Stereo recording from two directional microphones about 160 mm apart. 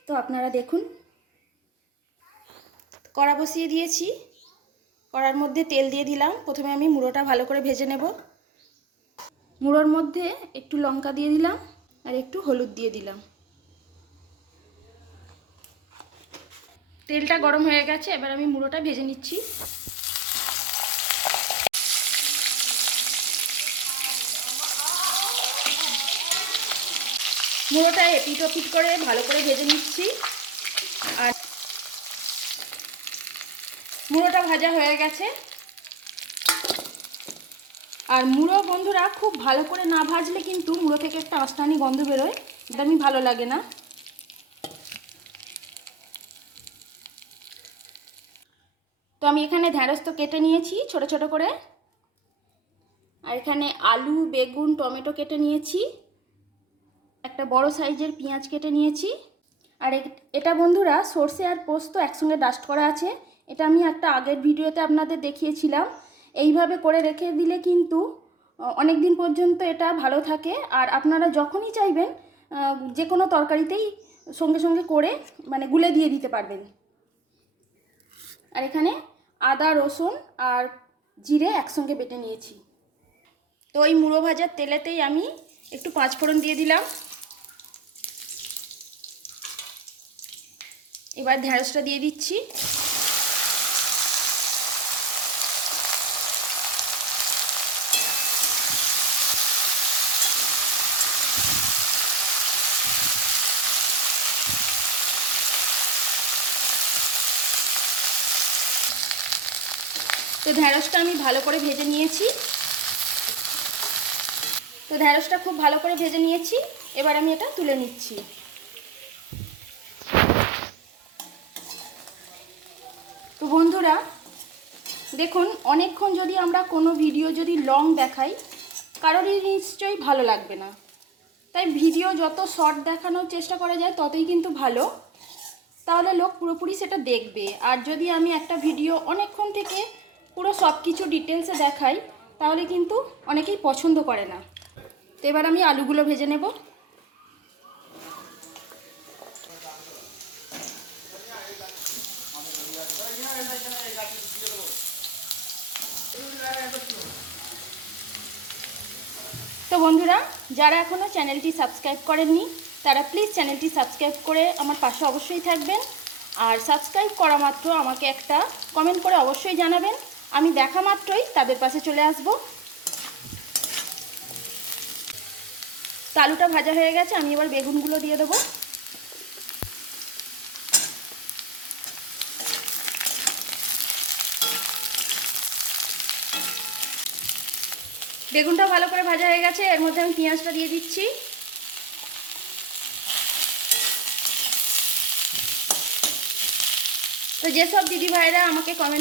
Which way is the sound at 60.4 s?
20° right (ahead or behind).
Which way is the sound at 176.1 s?
60° right (ahead or behind).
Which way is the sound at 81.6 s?
25° right (ahead or behind).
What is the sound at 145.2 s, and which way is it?
A woman's voice, 45° right (ahead or behind).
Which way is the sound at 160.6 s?
50° right (ahead or behind).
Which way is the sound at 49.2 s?
35° right (ahead or behind).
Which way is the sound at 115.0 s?
50° right (ahead or behind).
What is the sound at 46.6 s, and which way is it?
Frying, 10° left (ahead or behind).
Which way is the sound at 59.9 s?
90° right.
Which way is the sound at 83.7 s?
45° right (ahead or behind).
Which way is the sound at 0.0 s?
25° right (ahead or behind).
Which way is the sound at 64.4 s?
20° right (ahead or behind).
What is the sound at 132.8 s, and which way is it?
Speech, 40° right (ahead or behind).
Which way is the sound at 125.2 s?
35° right (ahead or behind).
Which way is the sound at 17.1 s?
70° right (ahead or behind).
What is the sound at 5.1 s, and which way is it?
A woman's voice, 45° right (ahead or behind).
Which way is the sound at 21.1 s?
20° left (ahead or behind).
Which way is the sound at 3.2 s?
50° right (ahead or behind).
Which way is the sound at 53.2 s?
30° right (ahead or behind).